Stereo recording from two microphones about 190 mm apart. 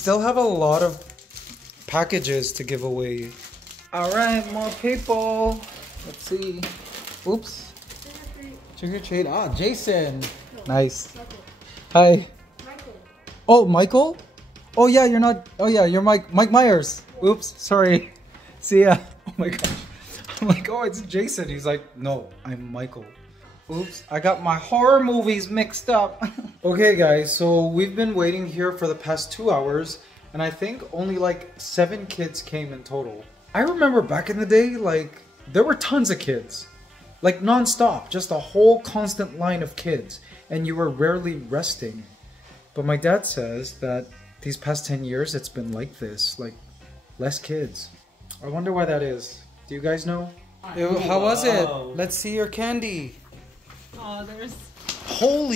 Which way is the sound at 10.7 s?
20° left (ahead or behind).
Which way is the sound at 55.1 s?
Centre (ahead or behind).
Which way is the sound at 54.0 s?
35° right (ahead or behind).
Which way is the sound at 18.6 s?
10° left (ahead or behind).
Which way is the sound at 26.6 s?
10° right (ahead or behind).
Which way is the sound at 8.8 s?
50° left (ahead or behind).